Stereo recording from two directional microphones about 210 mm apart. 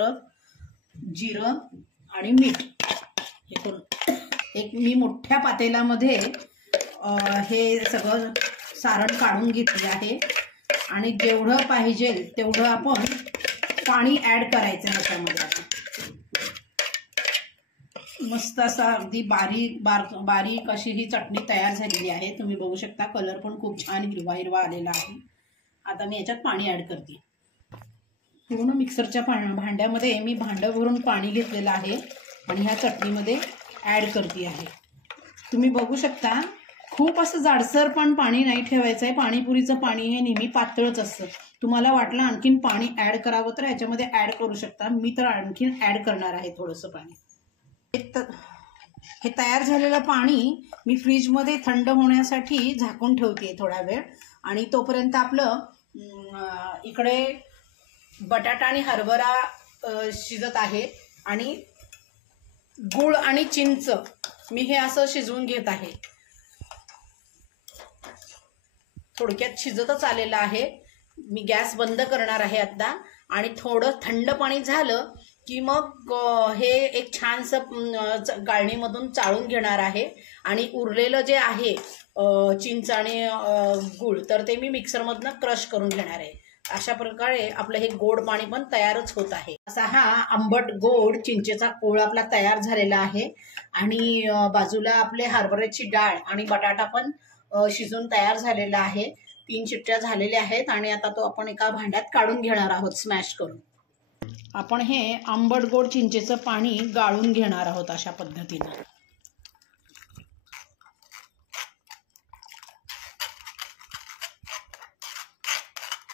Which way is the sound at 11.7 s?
60° left (ahead or behind).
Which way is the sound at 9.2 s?
50° left (ahead or behind).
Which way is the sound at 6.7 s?
50° left (ahead or behind).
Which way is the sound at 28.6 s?
45° left (ahead or behind).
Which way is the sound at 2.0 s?
45° left (ahead or behind).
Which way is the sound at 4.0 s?
50° left (ahead or behind).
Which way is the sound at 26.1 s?
60° left (ahead or behind).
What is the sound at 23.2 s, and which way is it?
A woman's voice, 50° left (ahead or behind).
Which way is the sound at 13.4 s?
45° left (ahead or behind).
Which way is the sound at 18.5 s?
55° left (ahead or behind).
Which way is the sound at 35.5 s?
40° left (ahead or behind).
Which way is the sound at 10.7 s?
60° left (ahead or behind).